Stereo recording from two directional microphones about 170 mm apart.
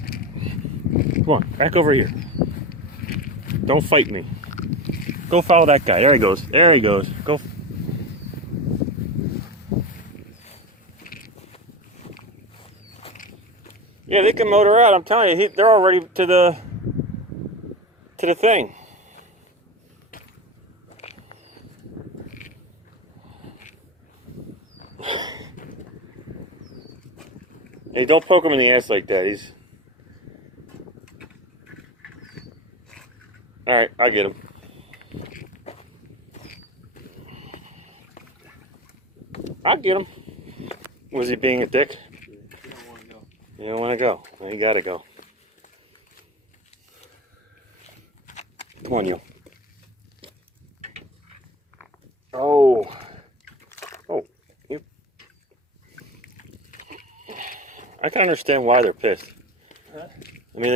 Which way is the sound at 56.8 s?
50° right (ahead or behind).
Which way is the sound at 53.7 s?
15° left (ahead or behind).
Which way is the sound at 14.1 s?
35° right (ahead or behind).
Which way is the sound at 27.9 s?
30° right (ahead or behind).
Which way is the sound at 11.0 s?
55° left (ahead or behind).